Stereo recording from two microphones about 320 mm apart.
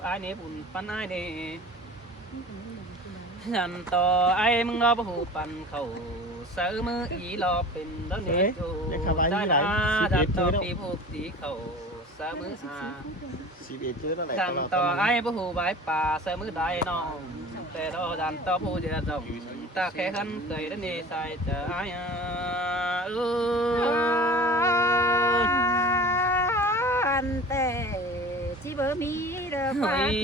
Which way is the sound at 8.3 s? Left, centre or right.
Left.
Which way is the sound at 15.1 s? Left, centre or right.
Centre.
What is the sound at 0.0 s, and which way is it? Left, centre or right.
Speech, centre.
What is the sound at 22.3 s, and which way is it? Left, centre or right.
Music, centre.